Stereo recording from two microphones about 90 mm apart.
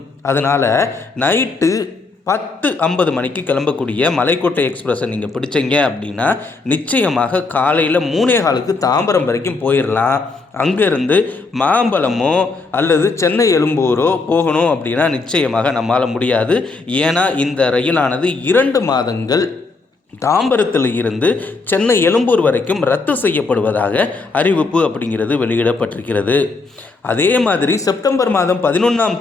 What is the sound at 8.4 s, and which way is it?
Speech, 40° left (ahead or behind).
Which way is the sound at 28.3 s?
25° left (ahead or behind).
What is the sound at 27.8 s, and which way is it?
Speech, 45° left (ahead or behind).